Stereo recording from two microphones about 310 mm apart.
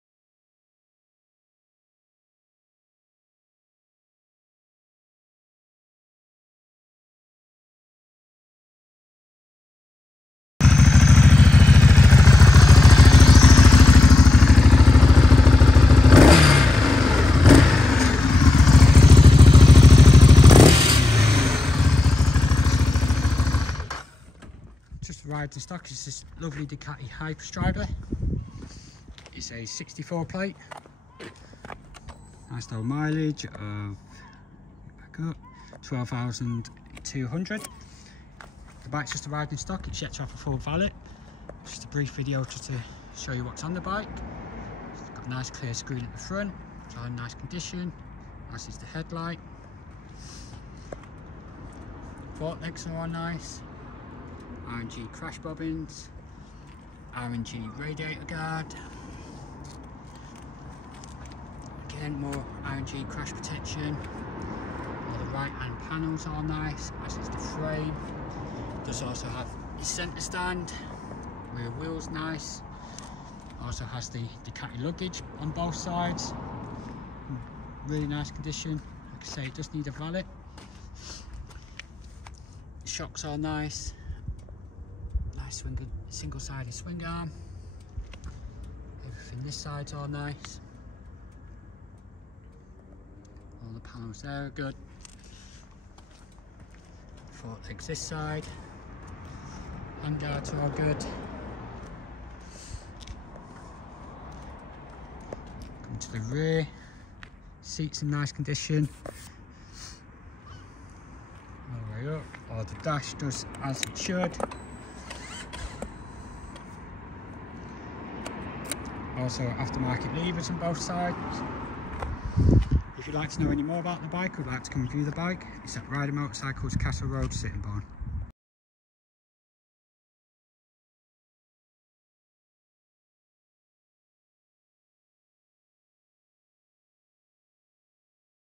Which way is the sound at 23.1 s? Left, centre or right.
Centre.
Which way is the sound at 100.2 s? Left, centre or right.
Left.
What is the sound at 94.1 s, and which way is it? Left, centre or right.
Speech, centre.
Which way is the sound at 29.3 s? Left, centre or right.
Centre.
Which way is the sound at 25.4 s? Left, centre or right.
Centre.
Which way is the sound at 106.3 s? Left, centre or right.
Centre.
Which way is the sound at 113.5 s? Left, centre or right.
Centre.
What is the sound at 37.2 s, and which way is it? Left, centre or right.
Speech, centre.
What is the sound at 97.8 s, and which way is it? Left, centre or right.
Speech, centre.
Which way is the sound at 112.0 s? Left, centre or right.
Centre.